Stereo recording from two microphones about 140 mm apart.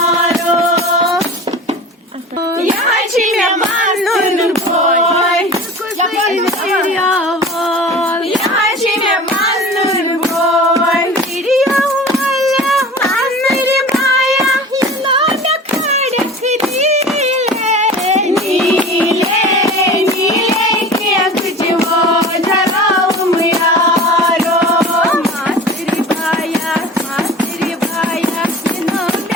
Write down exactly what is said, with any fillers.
Я тебя манну любой, я потеряла. Я тебя манну любой, переумала, манна любая, и номя каря хриле, милей, милей, кек чего жаром яром, масса любая, масса любая, и номя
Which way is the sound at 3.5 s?
60° right (ahead or behind).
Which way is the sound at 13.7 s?
Centre (ahead or behind).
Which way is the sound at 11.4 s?
Centre (ahead or behind).